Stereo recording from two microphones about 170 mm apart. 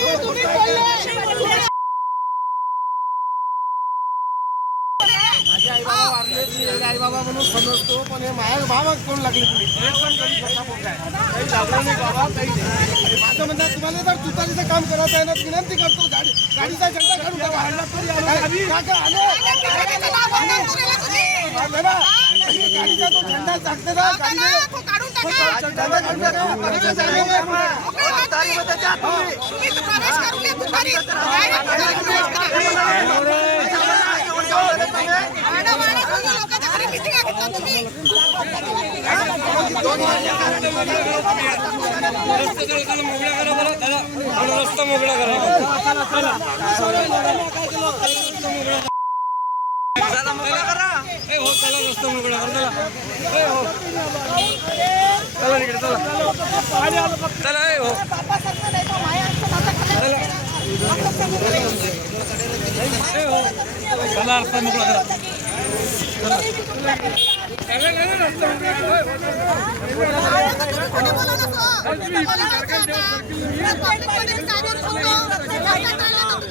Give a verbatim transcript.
आई बाबा म्हणून समजतो, पण हे माझ्या भावाक कोण लागले तुम्ही काही लागलं नाही बाबा, काही नाही. आणि माझं म्हणणं तुम्हाला जर तुतारीचं काम करायचं आहे ना, विनंती करतो गाडी गाडीचा झेंडा काढून टाका. गाडीचा तो झेंडा टाकते ना, रस्ता मोकळा करा. चला मोकळा करा. ए हो चला रस्ता मोकळा करा. ए हो चला इकडे चला चला. ए हो चला ए हो चला रस्ता मोकळा करा. रस्ता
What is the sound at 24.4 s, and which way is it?
Speech, 5° right (ahead or behind).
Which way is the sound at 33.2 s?
35° left (ahead or behind).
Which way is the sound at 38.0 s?
25° right (ahead or behind).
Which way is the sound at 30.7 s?
5° right (ahead or behind).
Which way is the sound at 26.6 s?
70° right (ahead or behind).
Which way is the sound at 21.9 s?
30° right (ahead or behind).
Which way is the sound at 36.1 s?
30° right (ahead or behind).